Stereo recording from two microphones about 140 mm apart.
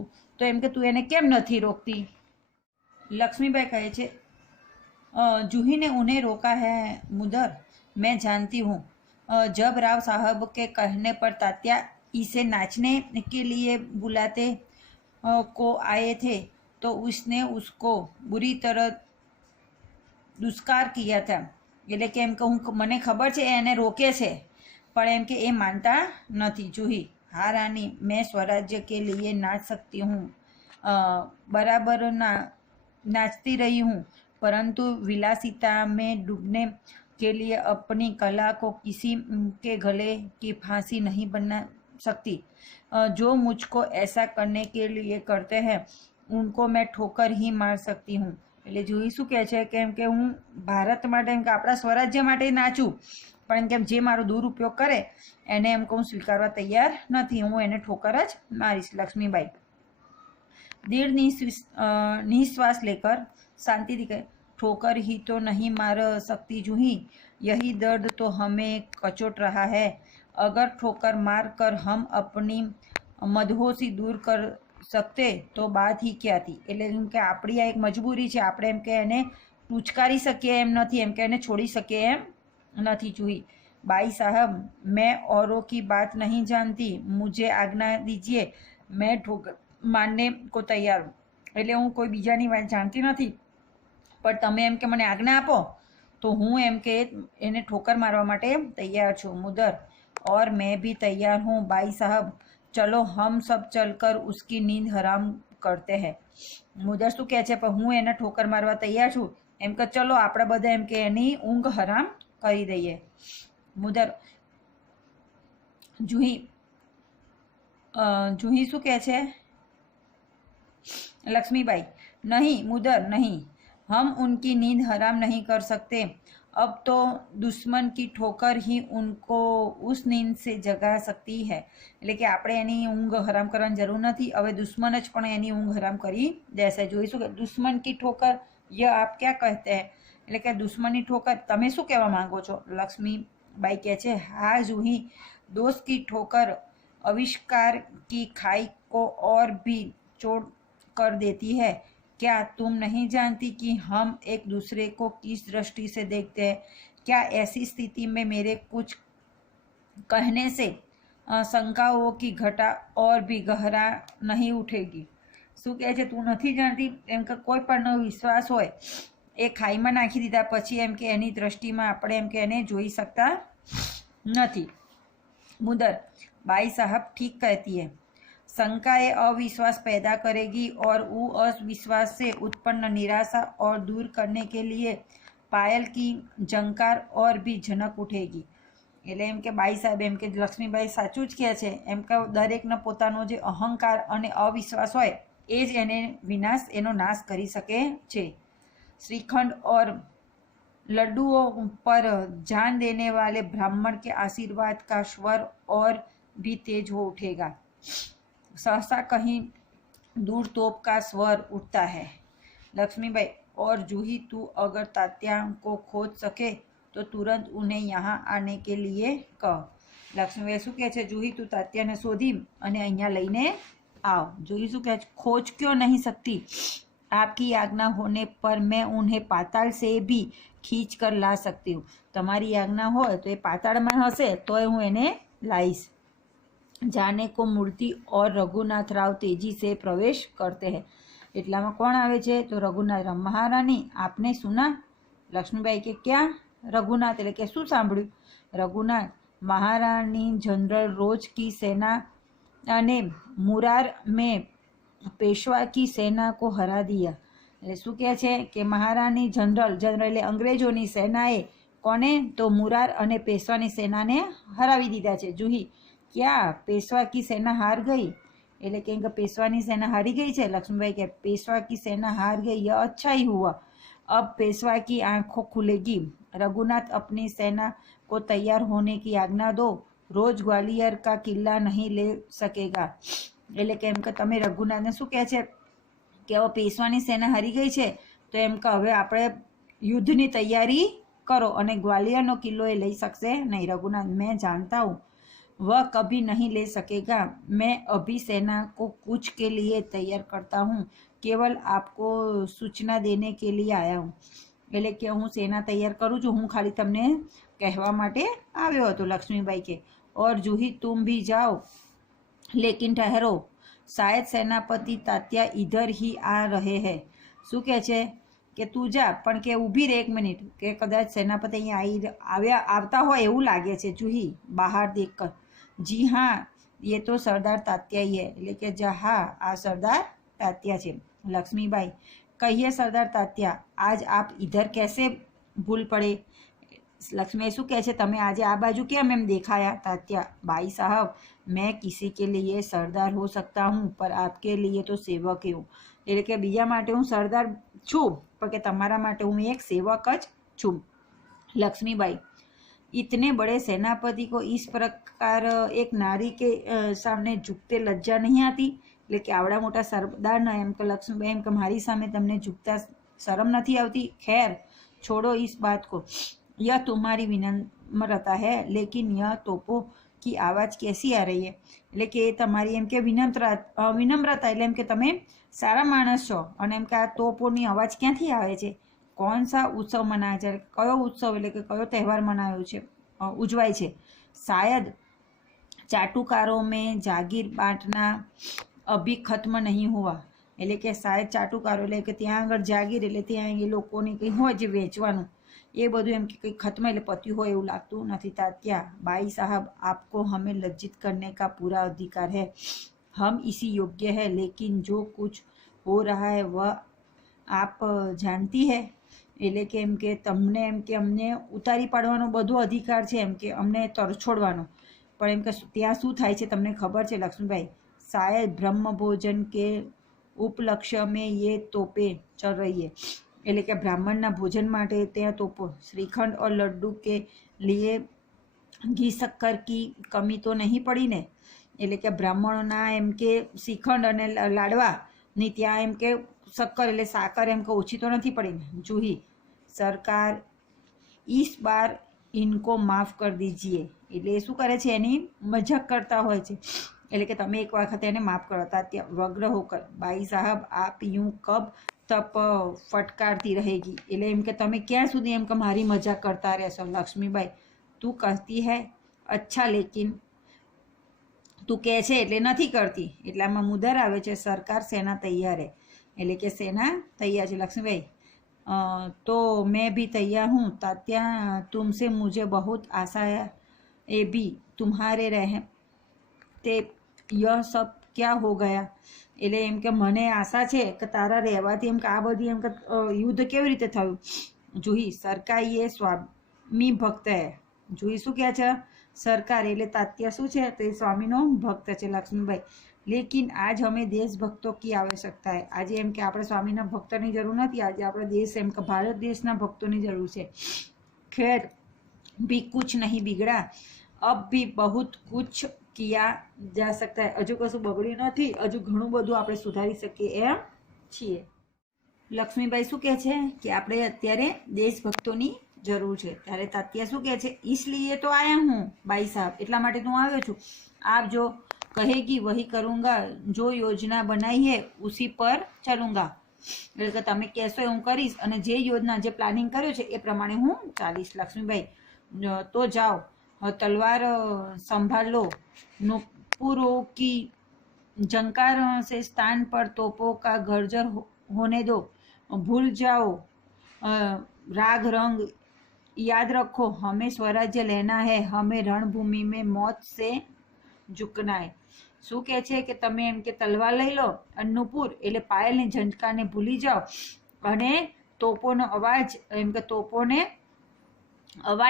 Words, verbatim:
તો એમ કે તું એને કેમ નથી રોકતી? लक्ष्मीबाई कहे छे जूही ने उन्हें रोका है मुदर, मैं जानती हूँ। जब राव साहब के कहने पर तात्या इसे नाचने के लिए बुलाते को आए थे तो उसने उसको बुरी तरह दुष्कार किया था। એટલે કે એમ કે હું મને ખબર છે એને રોકે છે પણ એમ કે એ માનતા નથી। જूही हाँ रानी, मैं स्वराज्य के लिए नाच सकती हूँ, बराबर ना नाचती रही हूँ, परंतु विलासिता में डूबने के लिए अपनी कला को किसी के गले की फांसी नहीं बनना सकती। जो मुझको ऐसा करने के लिए करते हैं उनको मैं ठोकर ही मार सकती हूँ। એટલે જूही શું કહે છે કે એમ કે હું ભારત માટે એમ કે આપણા સ્વરાજ્ય માટે નાચું પણ એમ કે જે મારો દુરુપયોગ કરે એને એમ કે હું સ્વીકારવા તૈયાર નથી, હું એને ઠોકર જ મારીશ। લક્ષ્મીબાઈ दीर्घ निश्वास लेकर शांति थी कहे ठोकर ही तो नहीं मार सकती जूही, यही दर्द तो हमें कचोट रहा है। अगर ठोकर मार कर हम अपनी मदहोशी दूर कर सकते तो बात ही क्या थी। એટલે એમ કે આપણી આ એક મજબૂરી છે, આપણે એમ કે એને ટૂચકારી શકીએ એમ નથી, એમ કે એને છોડી શકીએ એમ નથી। जूही बाई साहब, मैं औरों की बात नहीं जानती, मुझे आज्ञा दीजिए, मैं ठोकर मारने को तैयार हूँ। એટલે હું કોઈ બીજાની વાત જાણતી નથી પણ તમે એમ કે મને આજ્ઞા આપો તો હું એમ કે એને ઠોકર મારવા માટે તૈયાર છું। मुदर और मैं भी तैयार हूँ बाई साहब, चलो हम सब चलकर उसकी नींद हराम करते हैं। मुदर શું કહે છે પણ હું એને ઠોકર મારવા તૈયાર છું, એમ કે ચલો આપણે બધા એમ કે એની ઊંઘ હરામ કરી દઈએ। मुदर जूही जूही શું કહે છે? लक्ष्मीबाई नहीं मुदर नहीं, हम उनकी नींद हराम नहीं कर सकते। अब तो दुश्मन की ठोकर ही उनको उस नींद से जगा सकती है। એટલે કે આપણે એની ઊંઘ હરામ કરવાની જરૂર નથી, હવે દુશ્મન જ પણ એની ઊંઘ હરામ કરી દેશે। જોઈશું કે દુશ્મન की ठोकर ये आप क्या कहते हैं? એટલે કે દુશ્મનની ઠોકર તમે શું કહેવા માંગો છો? લક્ષ્મીબાઈ કહે છે हाँ जूही, दोस्त की ठोकर आविष्कार की खाई को और भी चोट कर देती है। क्या तुम नहीं जानती कि हम एक दूसरे को किस दृष्टि से देखते हैं? क्या ऐसी स्थिति में मेरे कुछ कहने से शंकाओं की घटा और भी गहरा नहीं उठेगी? શું કહે છે તું નથી જાણતી એમ કે કોઈ પણનો વિશ્વાસ હોય એ ખાઈમાં નાખી દીધા પછી એમ કે એની દ્રષ્ટિમાં આપણે એમ કે એને જોઈ શકતા નથી। मुदर बाई साहब ठीक कहती है, शंकाएं अविश्वास पैदा करेगी और वो अविश्वास से उत्पन्न निराशा और दूर करने के लिए पायल की झंकार और भी झनक उठेगी। એટલે એમ કે બાઈ સાહેબ એમ કે લક્ષ્મીબાઈ સાચું જ કહે છે, એમ કે દરેકનો પોતાનો જે અહંકાર અને અવિશ્વાસ હોય એ જ એને વિનાશ એનો નાશ કરી શકે છે। श्रीखंड और लड्डुओं पर जान देने वाले ब्राह्मण के आशीर्वाद का स्वर और भी तेज हो उठेगा। सहसा कहीं दूर तोप का स्वर उठता है। लक्ष्मीबाई और जूही तू अगर तात्या को खोज सके तो तुरंत उन्हें यहाँ आने के लिए कह। लक्ष्मीबाई શું કહે છે? जूही तू तात्याने शोधी અને અહીંયા લઈને आओ। जूही શું કહે છે? खोज क्यों नहीं सकती? आपकी आज्ञा होने पर मैं उन्हें पाताल से भी खींच कर ला सकती हूँ। તમારી આજ્ઞા હોય તો એ પાતાળમાં હશે તોય હું એને લાવીશ। जाने को मूर्ति और रघुनाथ राव तेजी से प्रवेश करते हैं। એટલામાં કોણ આવે છે? તો રઘુનાથ રાવ। મહારાણી आपने सुना? लक्ष्मीबाई के क्या? रघुनाथ એટલે કે શું સાંભળ્યું? रघुनाथ महारानी जनरल रोज की सेना ने मुरार में पेशवा की सेना को हरा दिया। એટલે શું કહે છે કે મહારાણી જનરલ જનરલ એટલે અંગ્રેજોની સેનાએ કોને? તો મુરાર અને પેશવાની સેનાને હરાવી દીધા છે। જૂહી क्या पेशवा की सेना हार गई? એટલે કે પેશવાની સેના હારી ગઈ છે। લક્ષ્મીબાઈ કે पेशवा की सेना हार गई, यह अच्छा ही हुआ, अब पेशवा की आंखों खुलेगी। रघुनाथ अपनी सेना को तैयार होने की आज्ञा दो, रोज ग्वालियर का किला नहीं ले सकेगा। એટલે કે એમ કે તમે રઘુનાથને શું કહે છે કે હવે પેશવાની સેના હારી ગઈ છે, તો એમ કે હવે આપણે યુદ્ધની તૈયારી કરો અને ગ્વાલિયરનો કિલ્લો એ લઈ શકશે નહીં. રઘુનાથ, મેં જાણતા હું वह कभी नहीं ले सकेगा. मैं अभी सेना को कूच के लिए तैयार करता हूँ, केवल आपको सूचना देने के लिए आया हूँ. એટલે કે હું સેના તૈયાર કરું છું, હું ખાલી તમને કહેવા માટે આવ્યો હતો. લક્ષ્મીબાઈ કે और जूही तुम भी जाओ, लेकिन ठहरो, शायद सेनापति तात्या इधर ही आ रहे हैं. શું કહે છે કે તું જા, પણ કે ઊભી રહે એક મિનિટ, કે કદાચ સેનાપતિ અહીંયા આવ્યા આવતા હોય એવું લાગે છે. જૂહી બહાર દેખ, જી હા ये तो सरदार तात्या ही है. એટલે કે જા, હા આ સરદાર તાત્યા છે. લક્ષ્મીબાઈ, કહીએ સરદાર તાત્યા, આજ આપ ઇધર कैसे ભૂલ પડે. લક્ષ્મી શું કહે છે, તમે આજે આ બાજુ કેમ એમ દેખાયા. તાત્યા, भाई साहब मैं किसी के लिए सरदार हो सकता हूँ पर आपके लिए तो सेवक ही हूँ. એટલે કે બીજા માટે હું સરદાર છું, પણ કે તમારા માટે હું એક સેવક જ છું. લક્ષ્મીબાઈ, इतने बड़े सेनापति को इस प्रकार एक नारी के सामने झुकते लज्जा नहीं आती. એટલે કે આવડા મોટા સરદારના એમ કે લક્ષ્મીબાઈ એમ કે મારી સામે તમને ઝુકતા શરમ નથી આવતી. खैर छोड़ो इस बात को, यह तुम्हारी विनम्रता है, लेकिन यह तोपों की आवाज़ कैसी आ रही है. એટલે કે એ તમારી એમ કે વિનમ્રતા વિનમ્રતા એટલે એમ કે તમે સારા માણસ છો, અને એમ કે આ તોપોની અવાજ ક્યાંથી આવે છે. कौन सा उत्सव मनाया जाए, कयो उत्सव એટલે કે કયો તહેવાર મનાયો છે ઉજવાય છે. शायद चाटुकारों में जागीर बांटना अभी खत्म नहीं हुआ. એટલે કે શાયદ ચાટુકારો એટલે કે ત્યાં આગળ જાગીર એટલે ત્યાં એ લોકોને કંઈ હોય જે વેચવાનું એ બધું એમ કે કંઈ ખત્મ એટલે પત્યું હોય એવું લાગતું નથી. તાત્યા, भाई साहब आपको हमें लज्जित करने का पूरा अधिकार है, हम इसी योग्य है, लेकिन जो कुछ हो रहा है वह आप जानती है. એટલે કે એમ કે તમને એમ કે અમને ઉતારી પાડવાનો બધો અધિકાર છે, એમ કે અમને તરછોડવાનો, પણ એમ કે ત્યાં શું થાય છે તમને ખબર છે. લક્ષ્મીબાઈ, શાયદ બ્રહ્મ ભોજન કે ઉપલક્ષ્ય મેં ये तोपे चल रही है. એટલે કે બ્રાહ્મણના ભોજન માટે ત્યાં તોપો. શ્રીખંડ और लड्डू के लिए ઘી શક્કર की कमी तो नहीं पड़ी ने. એટલે કે બ્રાહ્મણોના એમ કે શ્રીખંડ અને લાડવાની ત્યાં એમ કે શક્કર એટલે સાકર એમ કે ઓછી તો નથી પડી ને. જૂહી, સરકાર इस बार इनको माफ़ कर दीजिए. એટલે શું કરે છે, એની મજાક કરતા હોય છે. એટલે કે તમે એક વખત એને માફ કરો. તાત્યા, વગ્ર હોકર, भाई साहब आप यूँ कब तप फटकारती रहेगी. એટલે એમ કે તમે ક્યાં સુધી એમ કે મારી મજાક કરતા રહેશો. લક્ષ્મીબાઈ, તું कहती है अच्छा, लेकिन તું કહે છે એટલે નથી કરતી. એટલામાં મુદ્દર આવે છે. સરકાર સેના તૈયાર હે. એટલે કે સેના તૈયાર છે. લક્ષ્મીબાઈ, तो मैं भी तैयार हूँ. तात्या, तुमसे मुझे बहुत आशा है, ये भी तुम्हारे रहे ते यह सब क्या हो गया. એટલે એમ કે મને આશા છે કે તારા રહેવાથી એમ કે આ બધી એમ કે યુદ્ધ કેવી રીતે થયું. જૂહી, સરકાર એ સ્વામી ભક્ત હે. જૂહી શું કહે છે, સરકાર એટલે તાત્યા શું છે તો એ સ્વામીનો ભક્ત છે. લક્ષ્મીબાઈ, लेकिन आज हमें देशभक्तों की आवश्यकता है. આજે એમ કે આપણે સ્વામીના ભક્તોની જરૂર નથી, આજે આપણે દેશ એમ કે ભારત દેશના ભક્તોની જરૂર છે. खैर भी कुछ नहीं बिगड़ा, अब भी बहुत कुछ किया जा सकता है. હજુ કશું બગડ્યું નથી, હજુ ઘણું બધું આપણે સુધારી શકીએ એમ છીએ. લક્ષ્મીબાઈ શું કહે છે કે આપણે અત્યારે દેશભક્તોની જરૂર છે. ત્યારે તાત્યા શું કહે છે, इसलिए तो आया हूँ भाई साहब, એટલા માટે હું આવ્યો છું. આપ જો कहेगी वही करूँगा, जो योजना बनाई है उसी पर चलूँगा. એટલે કે તમે કહેશો હું કરીશ, અને જે યોજના જે પ્લાનિંગ કર્યું છે એ પ્રમાણે હું ચાલીશ. લક્ષ્મીબાઈ, તો જાઓ, તલવાર સંભાળ લો. नूपुरों की झंकार से स्थान पर तोपों का गर्जर होने दो. भूल जाओ राग रंग, याद रखो हमें स्वराज्य लेना है, हमें रणभूमि में मौत से झुकना है. શું કહે છે કે તમે એમ કે તલવાર લઈ લો, અન્નુપુર એટલે પાયલની ઝંકાને ભૂલી જાઓ, અને તોપોનો અવાજ એમ કે તોપોને અવાજ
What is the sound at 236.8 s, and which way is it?
A woman's voice, 40° left (ahead or behind).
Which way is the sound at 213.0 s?
80° left.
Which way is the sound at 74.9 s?
90° left.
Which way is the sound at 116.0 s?
75° left (ahead or behind).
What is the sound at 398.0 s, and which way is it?
A woman's voice, 50° left (ahead or behind).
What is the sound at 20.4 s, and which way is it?
Speech, 65° left (ahead or behind).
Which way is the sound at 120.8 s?
75° left (ahead or behind).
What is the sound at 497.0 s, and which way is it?
Speech, 65° left (ahead or behind).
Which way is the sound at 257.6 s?
35° left (ahead or behind).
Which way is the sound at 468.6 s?
55° left (ahead or behind).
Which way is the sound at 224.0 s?
50° left (ahead or behind).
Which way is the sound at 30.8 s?
80° left.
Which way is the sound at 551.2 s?
50° left (ahead or behind).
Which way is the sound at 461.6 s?
55° left (ahead or behind).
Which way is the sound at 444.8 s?
55° left (ahead or behind).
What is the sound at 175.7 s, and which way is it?
A woman's voice, 85° left.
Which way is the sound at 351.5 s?
45° left (ahead or behind).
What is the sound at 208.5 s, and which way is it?
Speech, 75° left (ahead or behind).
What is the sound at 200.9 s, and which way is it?
Speech, 90° left.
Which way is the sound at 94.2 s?
75° left (ahead or behind).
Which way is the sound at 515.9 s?
20° left (ahead or behind).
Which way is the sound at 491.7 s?
60° left (ahead or behind).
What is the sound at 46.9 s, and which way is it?
Speech, 60° left (ahead or behind).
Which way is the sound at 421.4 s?
50° left (ahead or behind).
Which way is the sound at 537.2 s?
60° left (ahead or behind).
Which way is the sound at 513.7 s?
20° left (ahead or behind).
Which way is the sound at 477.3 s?
55° left (ahead or behind).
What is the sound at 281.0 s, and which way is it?
Speech, 55° left (ahead or behind).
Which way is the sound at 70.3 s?
80° left.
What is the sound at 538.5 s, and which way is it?
Speech, 55° left (ahead or behind).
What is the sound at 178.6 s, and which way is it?
A woman's voice, 75° left (ahead or behind).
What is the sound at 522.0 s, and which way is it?
Speech, 55° left (ahead or behind).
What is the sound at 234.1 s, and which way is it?
A woman's voice, 40° left (ahead or behind).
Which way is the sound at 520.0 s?
55° left (ahead or behind).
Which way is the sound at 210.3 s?
75° left (ahead or behind).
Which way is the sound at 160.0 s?
80° left.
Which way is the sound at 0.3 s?
65° left (ahead or behind).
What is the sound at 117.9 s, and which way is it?
Speech, 80° left.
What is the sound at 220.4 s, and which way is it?
Speech, 70° left (ahead or behind).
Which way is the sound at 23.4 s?
65° left (ahead or behind).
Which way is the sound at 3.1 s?
60° left (ahead or behind).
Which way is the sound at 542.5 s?
50° left (ahead or behind).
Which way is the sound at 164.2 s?
85° left.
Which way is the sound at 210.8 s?
75° left (ahead or behind).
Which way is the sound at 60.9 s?
80° left.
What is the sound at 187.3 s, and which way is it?
Speech, 75° left (ahead or behind).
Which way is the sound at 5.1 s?
65° left (ahead or behind).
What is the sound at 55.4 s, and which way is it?
Speech, 90° left.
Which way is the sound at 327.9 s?
60° left (ahead or behind).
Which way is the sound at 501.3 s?
65° left (ahead or behind).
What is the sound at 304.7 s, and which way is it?
A woman's voice, 50° left (ahead or behind).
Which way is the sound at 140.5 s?
80° left.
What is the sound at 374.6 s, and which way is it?
Speech, 50° left (ahead or behind).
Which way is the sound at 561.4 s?
50° left (ahead or behind).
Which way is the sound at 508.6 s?
60° left (ahead or behind).